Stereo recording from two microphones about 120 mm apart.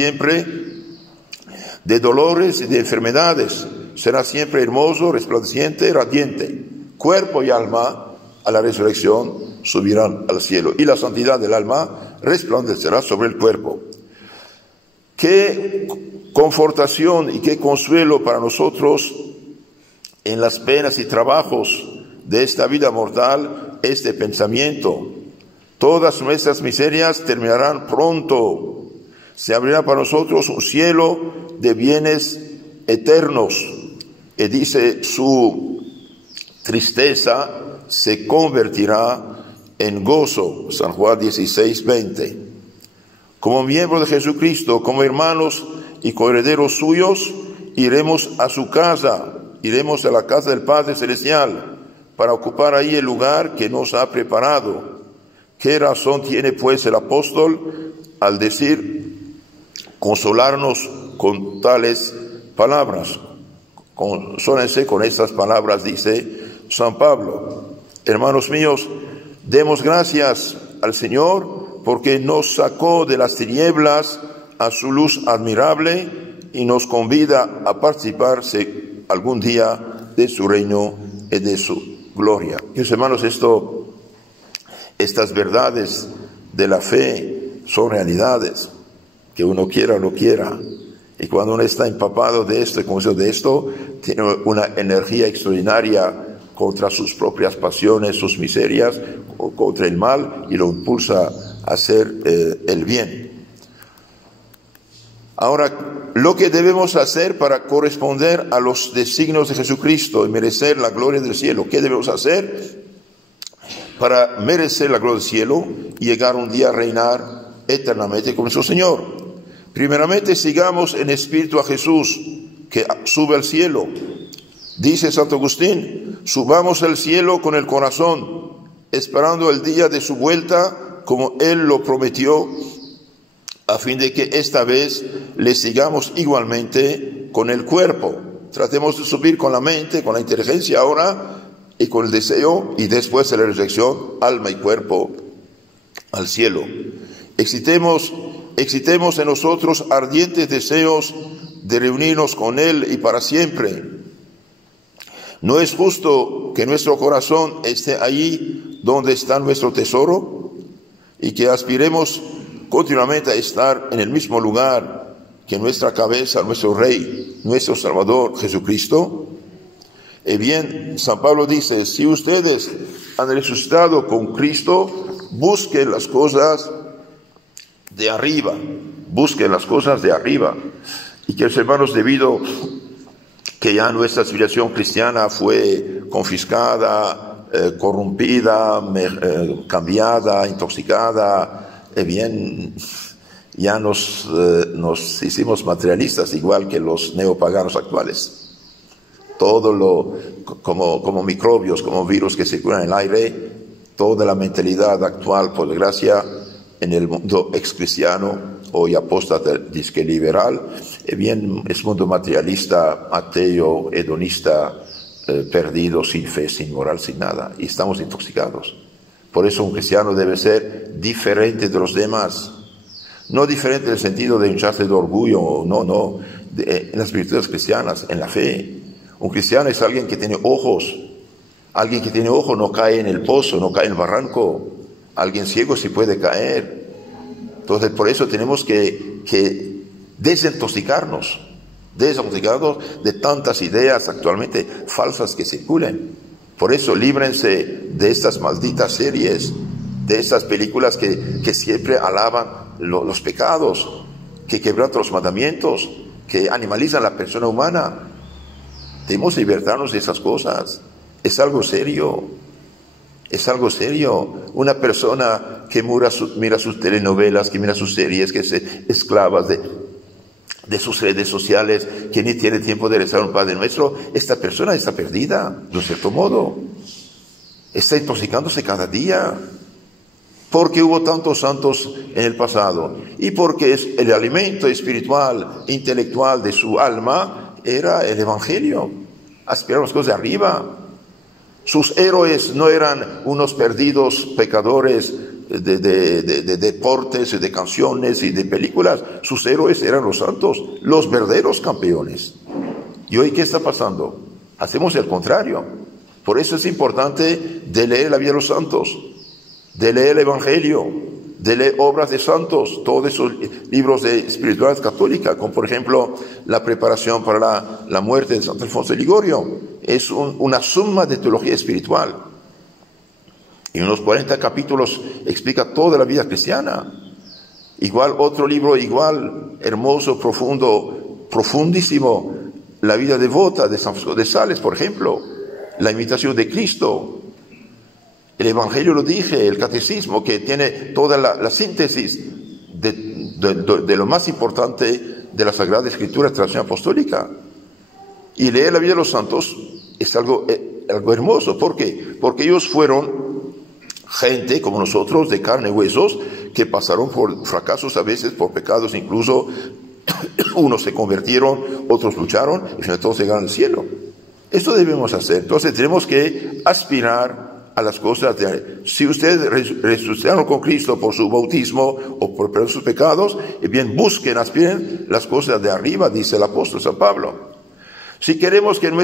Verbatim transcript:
siempre de dolores y de enfermedades. Será siempre hermoso, resplandeciente, radiante. Cuerpo y alma a la resurrección subirán al cielo, y la santidad del alma resplandecerá sobre el cuerpo. Qué confortación y qué consuelo para nosotros en las penas y trabajos de esta vida mortal este pensamiento. Todas nuestras miserias terminarán pronto. Se abrirá para nosotros un cielo de bienes eternos. Y dice, su tristeza se convertirá en gozo. San Juan dieciséis, veinte. Como miembros de Jesucristo, como hermanos y coherederos suyos, iremos a su casa, iremos a la casa del Padre Celestial, para ocupar ahí el lugar que nos ha preparado. ¿Qué razón tiene pues el apóstol al decir, consolarnos con tales palabras? Consólense con estas palabras, dice San Pablo. Hermanos míos, demos gracias al Señor porque nos sacó de las tinieblas a su luz admirable y nos convida a participarse algún día de su reino y de su gloria. Mis hermanos, esto, estas verdades de la fe son realidades, que uno quiera o no quiera. Y cuando uno está empapado de esto, conocido de esto, tiene una energía extraordinaria contra sus propias pasiones, sus miserias, contra el mal, y lo impulsa a hacer eh, el bien. Ahora, lo que debemos hacer para corresponder a los designios de Jesucristo y merecer la gloria del cielo. ¿Qué debemos hacer para merecer la gloria del cielo y llegar un día a reinar eternamente con nuestro Señor? Primeramente, sigamos en espíritu a Jesús, que sube al cielo. Dice Santo Agustín, subamos al cielo con el corazón, esperando el día de su vuelta, como Él lo prometió, a fin de que esta vez le sigamos igualmente con el cuerpo. Tratemos de subir con la mente, con la inteligencia ahora, y con el deseo, y después de la resurrección, alma y cuerpo al cielo. Excitemos, excitemos en nosotros ardientes deseos de reunirnos con Él y para siempre. ¿No es justo que nuestro corazón esté allí donde está nuestro tesoro? Y que aspiremos continuamente a estar en el mismo lugar que nuestra cabeza, nuestro Rey, nuestro Salvador, Jesucristo. Y bien, San Pablo dice, si ustedes han resucitado con Cristo, busquen las cosas de arriba, busquen las cosas de arriba. Y que, hermanos, debido que ya nuestra civilización cristiana fue confiscada, eh, corrompida, eh, cambiada, intoxicada, eh, bien, ya nos, eh, nos hicimos materialistas igual que los neopaganos actuales. Todo lo, como, como microbios, como virus que circulan en el aire, toda la mentalidad actual, por desgracia, en el mundo ex-cristiano, hoy apóstata, disque liberal, e bien es mundo materialista, ateo, hedonista, eh, perdido, sin fe, sin moral, sin nada, y estamos intoxicados. Por eso un cristiano debe ser diferente de los demás, no diferente en el sentido de hincharse de orgullo, no, no, de, en las virtudes cristianas, en la fe. Un cristiano es alguien que tiene ojos, alguien que tiene ojos no cae en el pozo, no cae en el barranco, alguien ciego sí puede caer. Entonces, por eso tenemos que, que desintoxicarnos, desintoxicarnos de tantas ideas actualmente falsas que circulen. Por eso, líbrense de estas malditas series, de estas películas que, que siempre alaban lo, los pecados, que quebrantan los mandamientos, que animalizan a la persona humana. Debemos libertarnos de esas cosas. Es algo serio. Es algo serio. Una persona que mira, su, mira sus telenovelas, que mira sus series, que se esclavas de, de sus redes sociales, que ni tiene tiempo de rezar un Padre Nuestro, esta persona está perdida, de un cierto modo. Está intoxicándose cada día. Porque hubo tantos santos en el pasado. Y porque es el alimento espiritual, intelectual de su alma era el Evangelio. Aspirar las cosas de arriba. Sus héroes no eran unos perdidos pecadores de, de, de, de deportes, de canciones y de películas. Sus héroes eran los santos, los verdaderos campeones. ¿Y hoy qué está pasando? Hacemos el contrario. Por eso es importante de leer la vida de los santos, de leer el Evangelio, de leer obras de santos, todos esos libros de espiritualidad católica, como por ejemplo la preparación para la, la muerte de Santo Alfonso de Ligorio. Es un, una suma de teología espiritual. En unos cuarenta capítulos explica toda la vida cristiana. Igual otro libro, igual hermoso, profundo, profundísimo, la vida devota de San Francisco de Sales, por ejemplo, la imitación de Cristo. El Evangelio lo dije, el Catecismo, que tiene toda la, la síntesis de, de, de, de lo más importante de la Sagrada Escritura, tradición apostólica. Y leer la vida de los santos es algo, eh, algo hermoso. ¿Por qué? Porque ellos fueron gente como nosotros, de carne y huesos, que pasaron por fracasos a veces, por pecados incluso. Unos se convirtieron, otros lucharon, y finalmente todos llegaron al cielo. Esto debemos hacer. Entonces tenemos que aspirar a las cosas de, si ustedes resucitaron con Cristo por su bautismo o por perdón de sus pecados, bien busquen, aspiren las cosas de arriba, dice el apóstol San Pablo. Si queremos que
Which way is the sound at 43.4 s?
20° right (ahead or behind).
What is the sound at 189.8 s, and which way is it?
A man's voice, 20° right (ahead or behind).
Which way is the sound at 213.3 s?
20° right (ahead or behind).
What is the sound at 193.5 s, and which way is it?
A man's voice, 25° right (ahead or behind).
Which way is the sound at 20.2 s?
25° right (ahead or behind).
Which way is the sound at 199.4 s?
25° right (ahead or behind).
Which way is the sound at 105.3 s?
25° right (ahead or behind).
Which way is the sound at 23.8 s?
25° right (ahead or behind).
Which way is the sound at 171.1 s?
45° right (ahead or behind).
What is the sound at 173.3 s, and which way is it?
A man's voice, 10° right (ahead or behind).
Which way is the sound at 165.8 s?
40° right (ahead or behind).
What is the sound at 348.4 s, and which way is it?
A man's voice, 20° right (ahead or behind).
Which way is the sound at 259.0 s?
25° right (ahead or behind).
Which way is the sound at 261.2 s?
20° right (ahead or behind).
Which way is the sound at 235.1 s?
25° right (ahead or behind).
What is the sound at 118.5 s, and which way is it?
A man's voice, 30° right (ahead or behind).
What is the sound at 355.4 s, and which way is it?
Speech, 25° right (ahead or behind).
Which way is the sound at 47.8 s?
20° right (ahead or behind).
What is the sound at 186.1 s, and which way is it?
A man's voice, 25° right (ahead or behind).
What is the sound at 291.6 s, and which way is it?
A man's voice, 20° right (ahead or behind).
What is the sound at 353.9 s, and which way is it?
Speech, 30° right (ahead or behind).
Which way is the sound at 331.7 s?
20° right (ahead or behind).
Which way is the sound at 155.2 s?
30° right (ahead or behind).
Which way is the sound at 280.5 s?
20° right (ahead or behind).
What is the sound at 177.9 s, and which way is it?
A man's voice, 30° right (ahead or behind).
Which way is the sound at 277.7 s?
20° right (ahead or behind).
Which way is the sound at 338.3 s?
15° right (ahead or behind).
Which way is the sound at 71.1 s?
20° right (ahead or behind).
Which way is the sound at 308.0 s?
20° right (ahead or behind).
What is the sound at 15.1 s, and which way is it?
A man's voice, 20° right (ahead or behind).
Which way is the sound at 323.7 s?
15° right (ahead or behind).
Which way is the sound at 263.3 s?
25° right (ahead or behind).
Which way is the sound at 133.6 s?
30° right (ahead or behind).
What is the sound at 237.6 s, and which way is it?
A man's voice, 25° right (ahead or behind).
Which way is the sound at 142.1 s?
35° right (ahead or behind).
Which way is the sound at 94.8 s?
20° right (ahead or behind).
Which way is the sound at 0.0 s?
25° right (ahead or behind).